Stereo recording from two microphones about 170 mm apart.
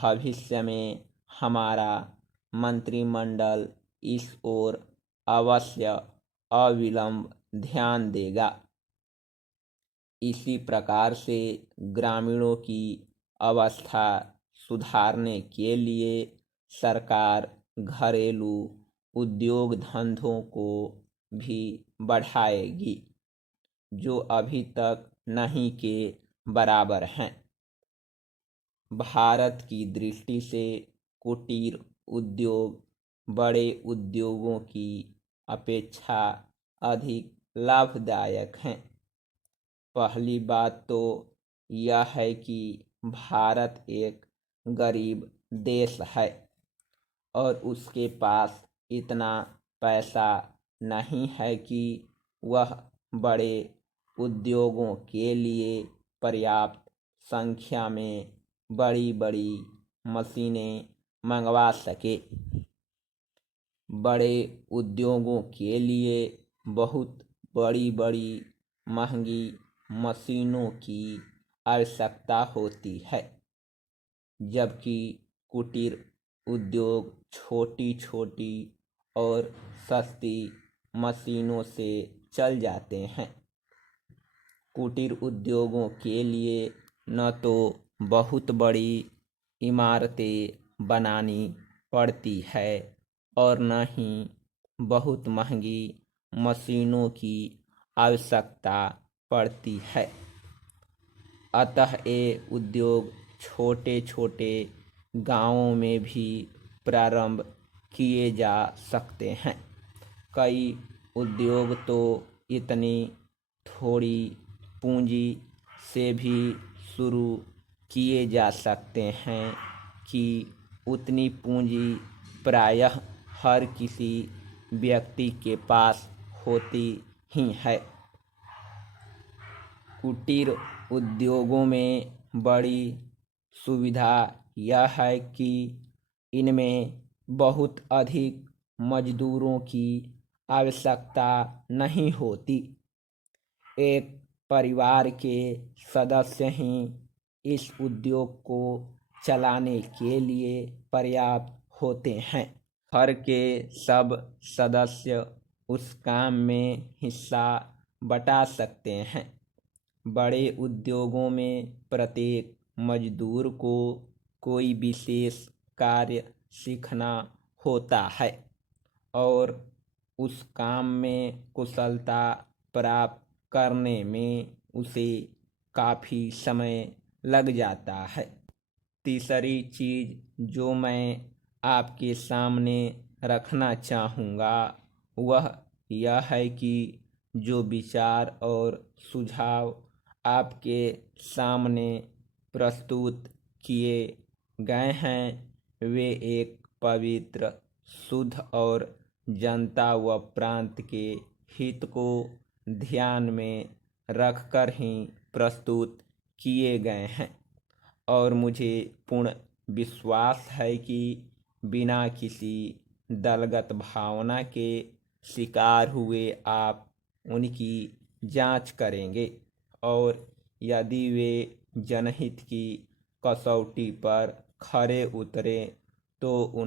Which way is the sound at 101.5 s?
55° right (ahead or behind).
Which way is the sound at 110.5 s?
Centre (ahead or behind).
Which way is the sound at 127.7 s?
40° right (ahead or behind).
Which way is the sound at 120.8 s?
40° right (ahead or behind).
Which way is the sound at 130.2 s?
50° right (ahead or behind).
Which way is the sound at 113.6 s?
40° right (ahead or behind).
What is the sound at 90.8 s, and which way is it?
Speech, 55° right (ahead or behind).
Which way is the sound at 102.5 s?
40° right (ahead or behind).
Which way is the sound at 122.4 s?
50° right (ahead or behind).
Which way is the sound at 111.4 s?
40° right (ahead or behind).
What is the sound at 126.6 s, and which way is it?
Speech, centre (ahead or behind).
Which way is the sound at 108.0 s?
55° right (ahead or behind).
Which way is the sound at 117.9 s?
55° right (ahead or behind).